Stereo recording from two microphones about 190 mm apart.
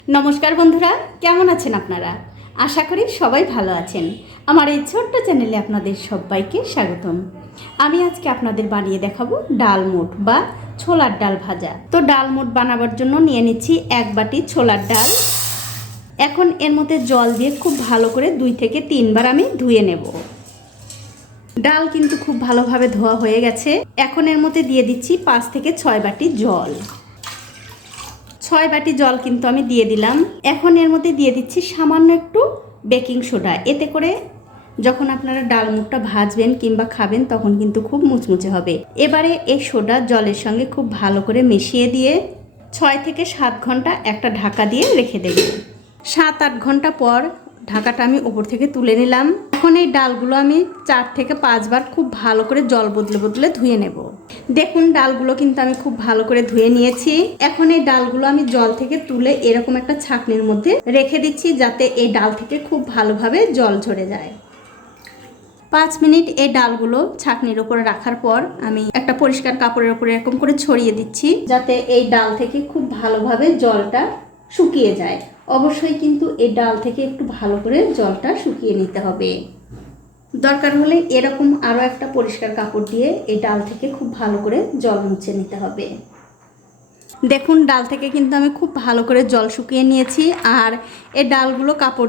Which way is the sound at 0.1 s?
30° left (ahead or behind).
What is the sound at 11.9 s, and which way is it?
A woman's voice, 35° left (ahead or behind).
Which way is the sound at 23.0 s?
45° left (ahead or behind).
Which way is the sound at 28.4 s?
45° left (ahead or behind).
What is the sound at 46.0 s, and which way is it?
A woman's voice, 55° left (ahead or behind).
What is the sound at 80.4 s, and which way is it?
A woman's voice, 55° left (ahead or behind).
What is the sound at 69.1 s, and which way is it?
Speech, 55° left (ahead or behind).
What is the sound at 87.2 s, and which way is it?
A woman's voice, 50° left (ahead or behind).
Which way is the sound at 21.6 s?
50° left (ahead or behind).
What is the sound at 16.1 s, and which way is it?
A woman's voice, 40° left (ahead or behind).